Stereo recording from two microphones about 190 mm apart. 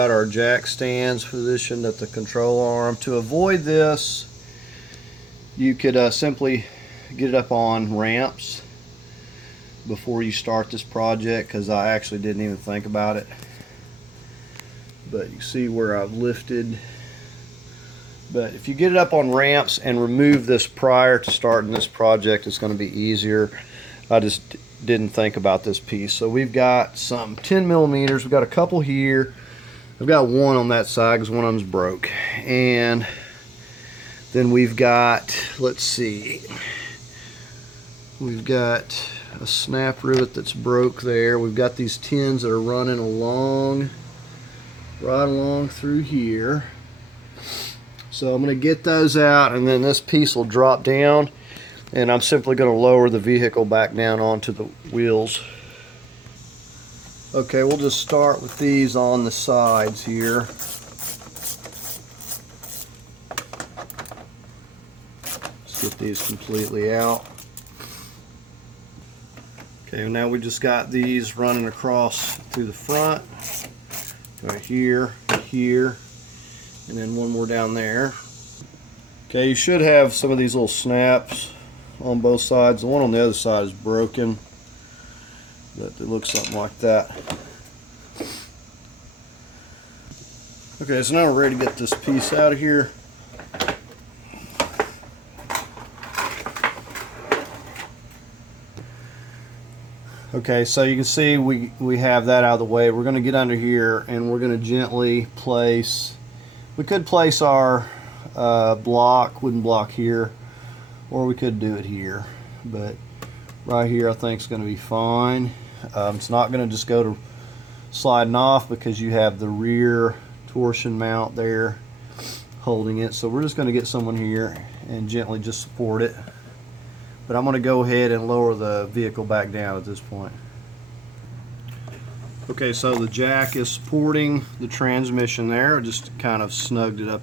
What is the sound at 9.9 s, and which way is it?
Speech, centre (ahead or behind).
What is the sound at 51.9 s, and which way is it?
Speech, 20° right (ahead or behind).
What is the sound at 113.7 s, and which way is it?
Speech, 20° right (ahead or behind).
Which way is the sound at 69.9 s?
45° right (ahead or behind).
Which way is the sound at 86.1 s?
30° left (ahead or behind).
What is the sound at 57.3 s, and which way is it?
Speech, 35° right (ahead or behind).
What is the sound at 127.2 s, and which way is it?
Speech, 15° right (ahead or behind).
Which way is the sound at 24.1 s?
5° right (ahead or behind).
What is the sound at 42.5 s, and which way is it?
Speech, 20° left (ahead or behind).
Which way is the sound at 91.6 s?
45° left (ahead or behind).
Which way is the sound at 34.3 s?
10° right (ahead or behind).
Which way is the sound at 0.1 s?
5° left (ahead or behind).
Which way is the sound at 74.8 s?
45° right (ahead or behind).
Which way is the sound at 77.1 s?
45° right (ahead or behind).